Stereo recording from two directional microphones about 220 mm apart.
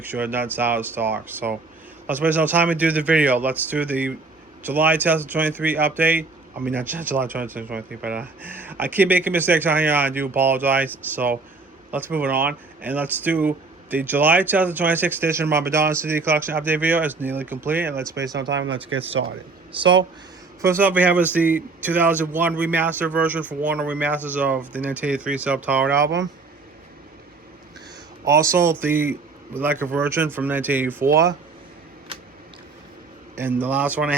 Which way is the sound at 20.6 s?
10° right (ahead or behind).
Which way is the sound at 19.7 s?
25° right (ahead or behind).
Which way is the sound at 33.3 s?
10° right (ahead or behind).